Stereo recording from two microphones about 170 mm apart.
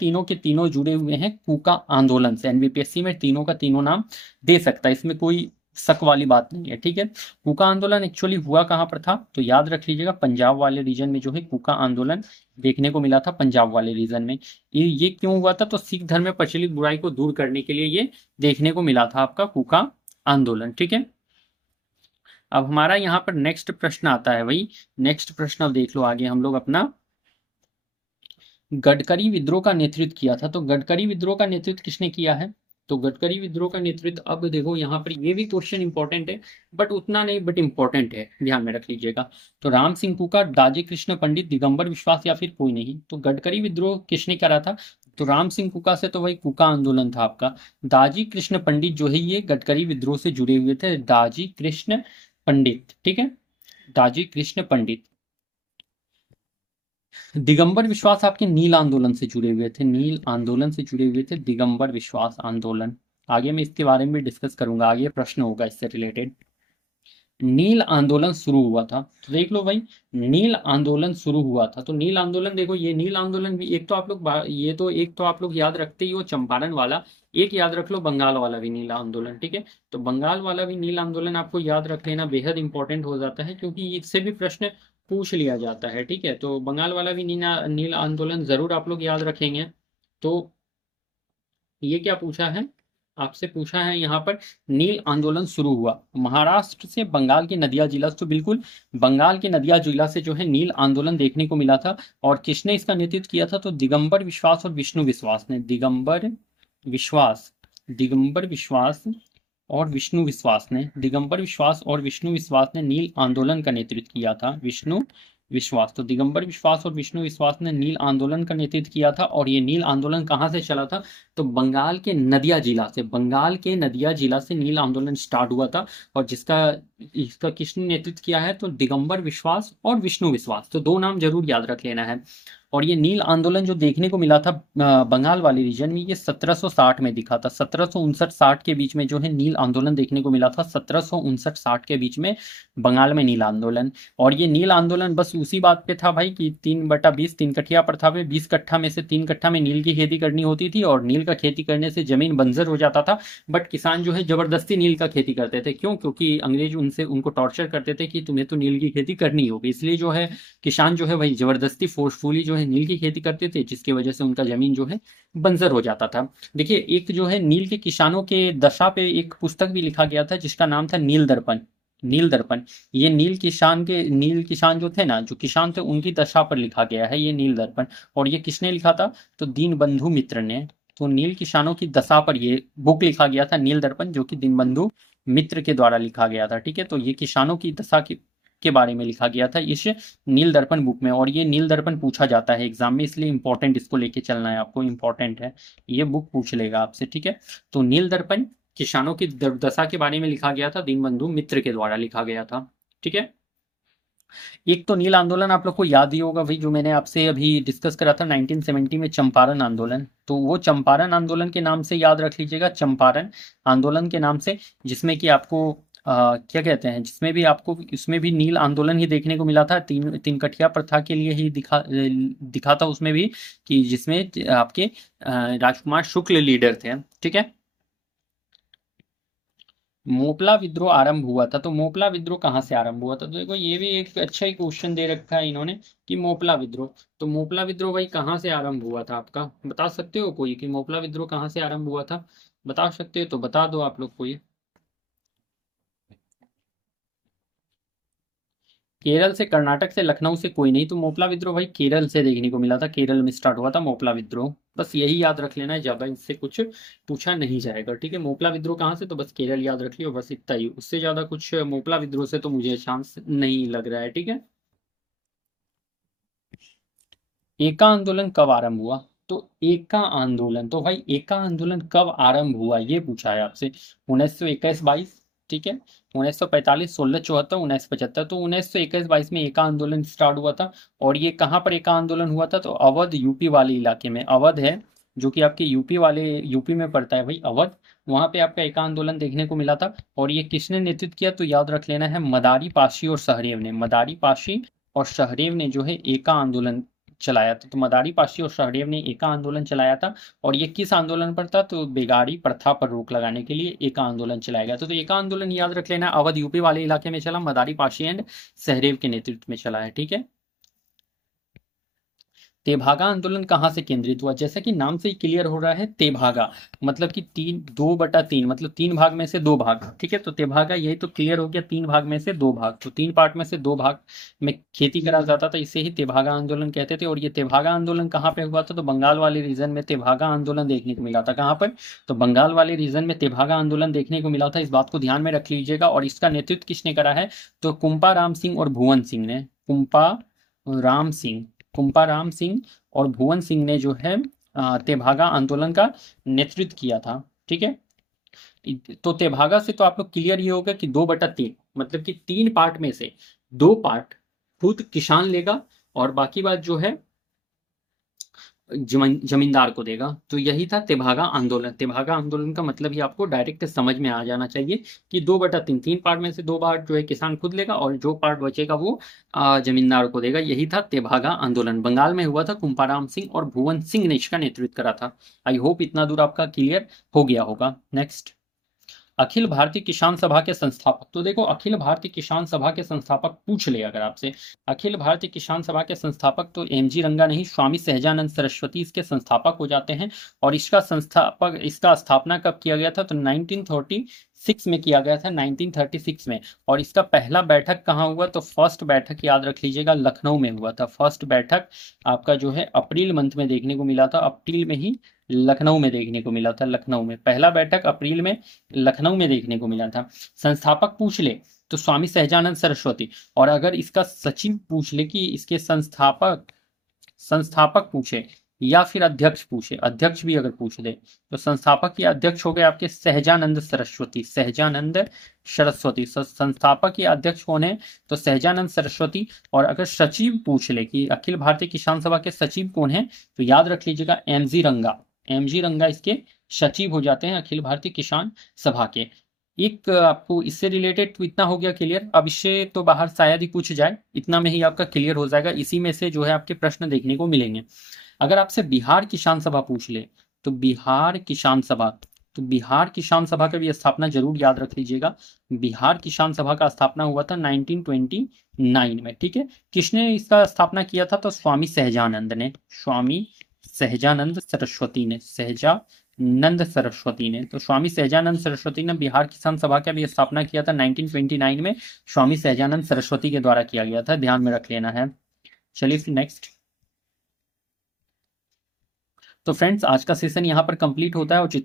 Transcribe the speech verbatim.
तीनों के तीनों जुड़े हुए हैं कूका आंदोलन से। एनबीपीएससी में तीनों का तीनों नाम दे सकता है, इसमें कोई शक वाली बात नहीं है, ठीक है। कूका आंदोलन एक्चुअली हुआ कहाँ पर था, तो याद रख लीजिएगा पंजाब वाले रीजन में जो है कूका आंदोलन देखने को मिला था, पंजाब वाले रीजन में। ये ये क्यों हुआ था, तो सिख धर्म में प्रचलित बुराई को दूर करने के लिए ये देखने को मिला था आपका कूका आंदोलन, ठीक है। अब हमारा यहाँ पर नेक्स्ट प्रश्न आता है भाई, नेक्स्ट प्रश्न अब देख लो आगे हम लोग अपना, गडकरी विद्रोह का नेतृत्व किया था। तो गडकरी विद्रोह का नेतृत्व किसने किया है, तो गडकरी विद्रोह का नेतृत्व, अब देखो यहाँ पर ये भी क्वेश्चन इंपॉर्टेंट है बट उतना नहीं, बट इंपॉर्टेंट है, ध्यान में रख लीजिएगा। तो राम सिंह कूका, दाजे कृष्ण पंडित, दिगंबर विश्वास या फिर कोई नहीं। तो गडकरी विद्रोह किसने करा था, तो राम सिंह कूका से तो भाई कूका आंदोलन था आपका। दाजी कृष्ण पंडित जो है ये गडकरी विद्रोह से जुड़े हुए थे, दाजी कृष्ण पंडित, ठीक है, दाजी कृष्ण पंडित। दिगंबर विश्वास आपके नील आंदोलन से जुड़े हुए थे, नील आंदोलन से जुड़े हुए थे दिगंबर विश्वास आंदोलन। आगे मैं इसके बारे में डिस्कस करूंगा, आगे प्रश्न होगा इससे रिलेटेड। नील आंदोलन शुरू हुआ था, तो देख लो भाई नील आंदोलन शुरू हुआ था। तो नील आंदोलन देखो, ये नील आंदोलन भी एक तो आप लोग ये तो एक तो आप लोग याद रखते ही हो चंपारण वाला, एक याद रख लो बंगाल वाला भी नील आंदोलन, ठीक है। तो बंगाल वाला भी नील आंदोलन आपको याद रख लेना, बेहद इंपॉर्टेंट हो जाता है क्योंकि इससे भी प्रश्न पूछ लिया जाता है, ठीक है। तो बंगाल वाला भी नील आंदोलन जरूर आप लोग याद रखेंगे। तो ये क्या पूछा है आपसे, पूछा है यहाँ पर नील आंदोलन शुरू हुआ महाराष्ट्र से बंगाल के नदिया जिला, तो बिल्कुल बंगाल के नदिया जिला से जो है नील आंदोलन देखने को मिला था। और किसने इसका नेतृत्व किया था, तो दिगंबर विश्वास और विष्णु विश्वास ने, दिगंबर विश्वास दिगंबर विश्वास और विष्णु विश्वास ने दिगंबर विश्वास और विष्णु विश्वास ने नील आंदोलन का नेतृत्व किया था, विष्णु विश्वास। तो दिगंबर विश्वास और विष्णु विश्वास ने नील आंदोलन का नेतृत्व किया था। और ये नील आंदोलन कहाँ से चला था, तो बंगाल के नदिया जिला से, बंगाल के नदिया जिला से नील आंदोलन स्टार्ट हुआ था। और जिसका इसका किसने नेतृत्व किया है, तो दिगंबर विश्वास और विष्णु विश्वास, तो दो नाम जरूर याद रख लेना है। और ये नील आंदोलन जो देखने को मिला था बंगाल वाले रीजन में, ये सत्रह सौ साठ में दिखा था, सत्रह सौ उनसठ साठ के बीच में जो है नील आंदोलन देखने को मिला था, सत्रह सौ उनसठ साठ के बीच में बंगाल में नील आंदोलन। और ये नील आंदोलन बस उसी बात पे था भाई कि तीन बटा बीस तीन कट्ठिया प्रथा पे बीस कट्ठा में से तीन कट्ठा में नील की खेती करनी होती थी और नील का खेती करने से जमीन बंजर हो जाता था। बट किसान जो है जबरदस्ती नील का खेती करते थे, क्यों, क्योंकि अंग्रेज उनसे उनको टॉर्चर करते थे कि तुम्हें तो नील की खेती करनी होगी। इसलिए जो है किसान जो है भाई जबरदस्ती फोर्सफुली जो है नील की खेती करते थे, जिसकी वजह से उनका जमीन जो है बंजर हो जाता था। देखिए एक जो है नील के किसानों के दशा पे एक पुस्तक भी लिखा गया था जिसका नाम था नील दर्पण, नील दर्पण। ये नील किसान के नील किसान जो थे ना, जो किसान थे उनकी दशा पर लिखा गया है ये नील दर्पण। और ये किसने लिखा था, तो दीनबंधु मित्र ने। तो नील किसानों की दशा पर ये बुक लिखा गया था नील दर्पण, जो कि दीनबंधु मित्र के द्वारा लिखा गया था, ठीक है। तो ये किसानों की दशा की के बारे में लिखा गया था इस नील दर्पण बुक में। और ये नील दर्पण पूछा जाता है एग्जाम में, इसलिए इंपॉर्टेंट इसको लेके चलना है आपको, इंपॉर्टेंट है ये बुक पूछ लेगा आपसे, ठीक है। तो नील दर्पण किसानों की दुर्दशा के बारे में लिखा गया था, दीनबंधु मित्र के द्वारा लिखा गया था, ठीक है। एक तो नील आंदोलन आप लोग को याद ही होगा भाई, जो मैंने आपसे अभी डिस्कस करा था नाइनटीन सेवेंटी में चंपारण आंदोलन। तो वो चंपारण आंदोलन के नाम से याद रख लीजिएगा, चंपारण आंदोलन के नाम से, जिसमें कि आपको आ, क्या कहते हैं, जिसमें भी आपको इसमें भी नील आंदोलन ही देखने को मिला था। तीन तीन कठिया प्रथा के लिए ही दिखा दिखा था उसमें भी, कि जिसमें आपके राजकुमार शुक्ल लीडर थे, ठीक है। मोपला विद्रोह आरंभ हुआ था, तो मोपला विद्रोह कहाँ से आरंभ हुआ था, तो देखो ये भी एक अच्छा ही क्वेश्चन दे रखा है इन्होंने कि मोपला विद्रोह। तो मोपला विद्रोह भाई कहाँ से आरंभ हुआ था, आपका बता सकते हो कोई कि मोपला विद्रोह कहाँ से आरंभ हुआ था, बता सकते हो तो बता दो आप लोग कोई। केरल से, कर्नाटक से, लखनऊ से कोई नहीं। तो मोपला विद्रोह भाई केरल से देखने को मिला था, केरल में स्टार्ट हुआ था मोपला विद्रोह। बस यही याद रख लेना है, ज्यादा इससे कुछ पूछा नहीं जाएगा, ठीक है। मोपला विद्रोह कहाँ से, तो बस केरल याद रख लियो, बस इतना ही। उससे ज्यादा कुछ मोपला विद्रोह से तो मुझे चांस नहीं लग रहा है, ठीक है। एका आंदोलन कब आरंभ हुआ, तो एका आंदोलन, तो भाई एका आंदोलन कब आरंभ हुआ ये पूछा है आपसे। उन्नीस सौ इक्कीस बाईस, ठीक है। उन्नीस सौ पैंतालीस, सोलह चौहत्तर, उन्नीस पचहत्तर। तो उन्नीस सौ इक्कीस बाईस में एका आंदोलन स्टार्ट हुआ था। और ये कहाँ पर एका आंदोलन हुआ था, तो अवध यूपी वाले इलाके में, अवध है जो कि आपके यूपी वाले यूपी में पड़ता है भाई अवध, वहां पे आपका एका आंदोलन देखने को मिला था। और ये किसने नेतृत्व किया, तो याद रख लेना है मदारी पाशी और सहदेव ने। मदारी पाशी और सहदेव ने जो है एका आंदोलन चलाया था। तो मदारी पाशी और सहदेव ने एका आंदोलन चलाया था। और ये किस आंदोलन पर था, तो बेगारी प्रथा पर रोक लगाने के लिए एका आंदोलन चलाया गया था। तो एका आंदोलन याद रख लेना, अवध यूपी वाले इलाके में चला, मदारी पाशी एंड सहदेव के नेतृत्व में चला है, ठीक है। तेभागा आंदोलन कहाँ से केंद्रित हुआ, जैसे कि नाम से ही क्लियर हो रहा है, तेभागा मतलब कि तीन दो बटा तीन, मतलब तीन भाग में से दो भाग, ठीक है। तो तेभागा यही तो क्लियर हो गया, तीन भाग में से दो भाग, तो तीन पार्ट में से दो भाग में खेती करा जाता था, इसे ही तेभागा आंदोलन कहते थे। और ये तेभागा आंदोलन कहाँ पे हुआ था, तो बंगाल वाले रीजन में तेभागा आंदोलन देखने को मिला था। कहाँ पर, तो बंगाल वाले रीजन में तेभागा आंदोलन देखने को मिला था, इस बात को ध्यान में रख लीजिएगा। और इसका नेतृत्व किसने करा है, तो कुंपा राम सिंह और भुवन सिंह ने, कुंपा राम सिंह कुंपा राम सिंह और भुवन सिंह ने जो है तेभागा आंदोलन का नेतृत्व किया था, ठीक है। तो तेभागा से तो आप लोग क्लियर ये होगा कि दो बटा तीन मतलब कि तीन पार्ट में से दो पार्ट खुद किसान लेगा और बाकी बात जो है जमींदार को देगा। तो यही था तेभागा आंदोलन। तेभागा आंदोलन का मतलब ही आपको डायरेक्ट समझ में आ जाना चाहिए कि दो बटा तीन तीन पार्ट में से दो पार्ट जो है किसान खुद लेगा और जो पार्ट बचेगा वो जमींदार को देगा। यही था तेभागा आंदोलन, बंगाल में हुआ था, कुंपाराम सिंह और भुवन सिंह ने इसका नेतृत्व करा था। आई होप इतना दूर आपका क्लियर हो गया होगा। नेक्स्ट, अखिल भारतीय किसान सभा के संस्थापक। तो देखो अखिल भारतीय किसान सभा के संस्थापक पूछ ले अगर आपसे, अखिल भारतीय किसान सभा के संस्थापक तो एम जी रंगा नहीं, स्वामी सहजानंद सरस्वती इसके संस्थापक हो जाते हैं। और इसका संस्थापक इसका स्थापना कब किया गया था, तो नाइनटीन थर्टी सिक्स में किया गया था, नाइनटीन थर्टी सिक्स में। और इसका पहला बैठक कहाँ हुआ, तो फर्स्ट बैठक याद रख लीजिएगा लखनऊ में हुआ था। फर्स्ट बैठक आपका जो है अप्रैल मंथ में देखने को मिला था, अप्रैल में ही लखनऊ में देखने को मिला था। लखनऊ में पहला बैठक अप्रैल में लखनऊ में देखने को मिला था। संस्थापक पूछ ले तो स्वामी सहजानंद सरस्वती, और अगर इसका सचिव पूछ ले कि इसके संस्थापक संस्थापक पूछे या फिर अध्यक्ष पूछे, अध्यक्ष भी अगर पूछ ले तो संस्थापक या अध्यक्ष हो गए आपके सहजानंद सरस्वती, सहजानंद सरस्वती। संस्थापक या अध्यक्ष कौन है, तो सहजानंद सरस्वती। और अगर सचिव पूछ ले कि अखिल भारतीय किसान सभा के सचिव कौन है, तो याद रख लीजिएगा एम जी रंगा, एम जी रंगा इसके सचिव हो जाते हैं अखिल भारतीय किसान सभा के। एक आपको इससे रिलेटेड तो इतना हो गया क्लियर। अब इससे तो बाहर शायद ही पूछ जाए, इतना में ही आपका क्लियर हो जाएगा। इसी में से जो है आपके प्रश्न देखने को मिलेंगे। अगर आपसे बिहार किसान सभा पूछ ले तो बिहार किसान सभा, तो बिहार किसान सभा का भी स्थापना जरूर याद रख लीजिएगा। बिहार किसान सभा का स्थापना हुआ था नाइनटीन ट्वेंटी नाइन में, ठीक है। किसने इसका स्थापना किया था, तो स्वामी सहजानंद ने, स्वामी सहजानंद सरस्वती ने, सहजानंद सरस्वती ने। तो स्वामी सहजानंद सरस्वती ने बिहार किसान सभा का भी स्थापना किया था नाइनटीन ट्वेंटी नाइन में, स्वामी सहजानंद सरस्वती के द्वारा किया गया था, ध्यान में रख लेना है। चलिए नेक्स्ट, तो फ्रेंड्स आज का सेशन यहाँ पर कंप्लीट होता है। और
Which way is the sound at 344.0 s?
20° left (ahead or behind).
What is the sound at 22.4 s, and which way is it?
Speech, centre (ahead or behind).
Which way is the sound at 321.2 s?
15° left (ahead or behind).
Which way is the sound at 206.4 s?
20° left (ahead or behind).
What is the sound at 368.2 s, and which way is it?
Speech, centre (ahead or behind).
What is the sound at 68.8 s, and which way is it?
Speech, 45° left (ahead or behind).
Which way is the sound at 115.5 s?
35° left (ahead or behind).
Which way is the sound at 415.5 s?
20° left (ahead or behind).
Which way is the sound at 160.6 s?
10° left (ahead or behind).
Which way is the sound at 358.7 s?
15° left (ahead or behind).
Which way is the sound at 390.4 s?
20° left (ahead or behind).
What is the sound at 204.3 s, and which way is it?
Speech, 15° left (ahead or behind).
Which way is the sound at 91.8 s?
25° left (ahead or behind).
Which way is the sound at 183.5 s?
10° left (ahead or behind).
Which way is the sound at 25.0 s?
15° left (ahead or behind).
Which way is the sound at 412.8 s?
20° left (ahead or behind).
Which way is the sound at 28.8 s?
25° left (ahead or behind).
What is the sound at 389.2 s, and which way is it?
Speech, 35° left (ahead or behind).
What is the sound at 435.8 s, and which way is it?
Speech, 25° left (ahead or behind).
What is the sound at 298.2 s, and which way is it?
Speech, 35° left (ahead or behind).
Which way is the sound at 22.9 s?
Centre (ahead or behind).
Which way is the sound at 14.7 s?
10° left (ahead or behind).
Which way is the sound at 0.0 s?
20° left (ahead or behind).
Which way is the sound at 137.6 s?
10° left (ahead or behind).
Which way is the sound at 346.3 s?
35° left (ahead or behind).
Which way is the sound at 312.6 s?
25° left (ahead or behind).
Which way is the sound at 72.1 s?
25° left (ahead or behind).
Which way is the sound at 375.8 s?
25° left (ahead or behind).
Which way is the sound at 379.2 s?
25° left (ahead or behind).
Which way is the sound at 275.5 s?
30° left (ahead or behind).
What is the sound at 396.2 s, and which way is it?
Speech, 20° left (ahead or behind).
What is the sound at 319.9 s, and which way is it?
Speech, 5° left (ahead or behind).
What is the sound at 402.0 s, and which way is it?
Speech, 30° left (ahead or behind).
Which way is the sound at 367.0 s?
15° left (ahead or behind).